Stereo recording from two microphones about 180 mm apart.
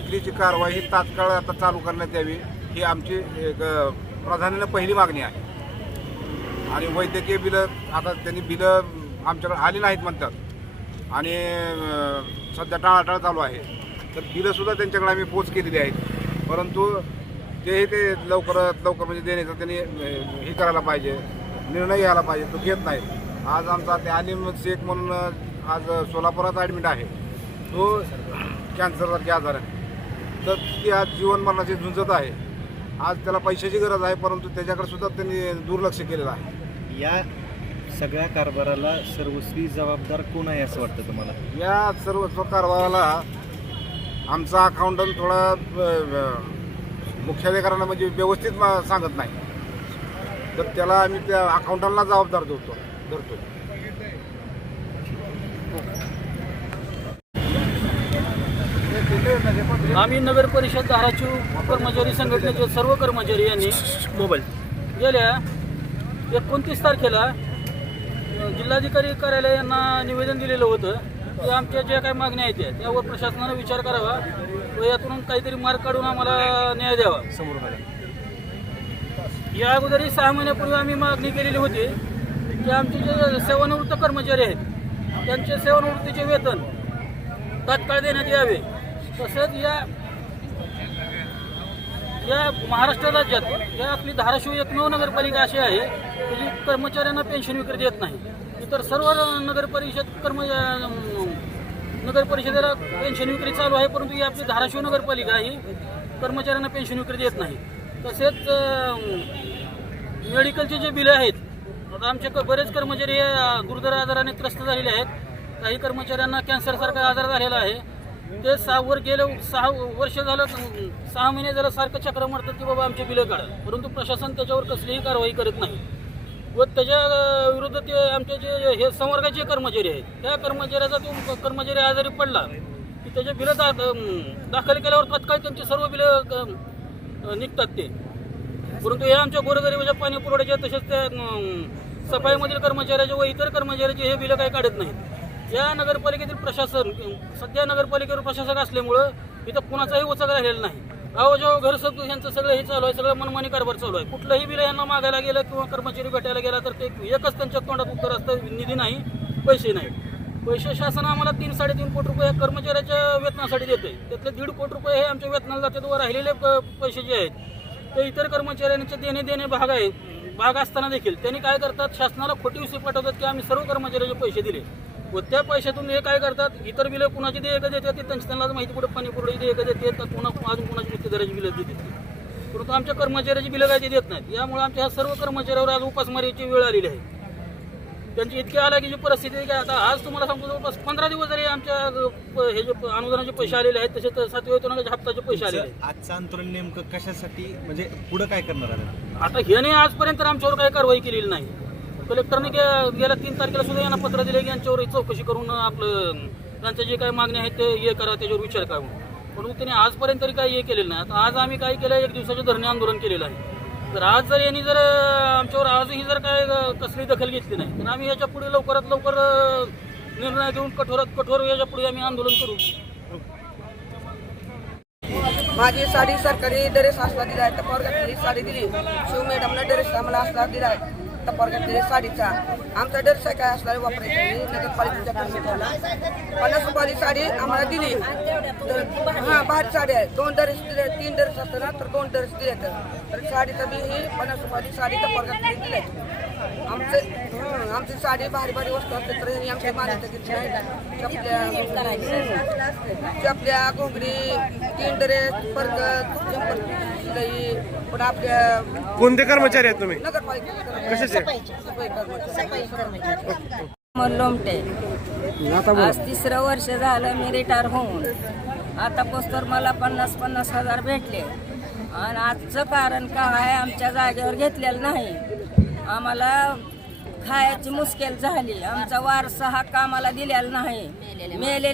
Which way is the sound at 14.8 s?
10° left (ahead or behind).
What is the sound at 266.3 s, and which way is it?
Speech, 5° left (ahead or behind).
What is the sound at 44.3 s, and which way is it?
Speech, 5° left (ahead or behind).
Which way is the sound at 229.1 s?
10° left (ahead or behind).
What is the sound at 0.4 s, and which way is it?
Speech, 10° left (ahead or behind).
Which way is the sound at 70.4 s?
5° left (ahead or behind).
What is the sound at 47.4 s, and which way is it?
Speech, 5° left (ahead or behind).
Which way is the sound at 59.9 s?
Centre (ahead or behind).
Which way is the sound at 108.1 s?
5° left (ahead or behind).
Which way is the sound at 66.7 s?
5° left (ahead or behind).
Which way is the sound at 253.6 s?
35° left (ahead or behind).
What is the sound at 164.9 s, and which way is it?
Speech, centre (ahead or behind).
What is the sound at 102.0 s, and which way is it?
Speech, 5° left (ahead or behind).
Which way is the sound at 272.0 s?
Centre (ahead or behind).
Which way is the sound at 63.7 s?
10° left (ahead or behind).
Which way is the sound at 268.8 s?
Centre (ahead or behind).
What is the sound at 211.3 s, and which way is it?
Speech, 5° left (ahead or behind).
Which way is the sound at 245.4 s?
40° left (ahead or behind).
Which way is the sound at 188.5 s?
5° left (ahead or behind).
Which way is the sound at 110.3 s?
Centre (ahead or behind).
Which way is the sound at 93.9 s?
5° left (ahead or behind).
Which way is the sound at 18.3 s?
10° left (ahead or behind).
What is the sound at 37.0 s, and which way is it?
Speech, 45° right (ahead or behind).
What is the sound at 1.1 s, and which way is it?
Speech, 5° right (ahead or behind).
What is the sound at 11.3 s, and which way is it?
Speech, 10° left (ahead or behind).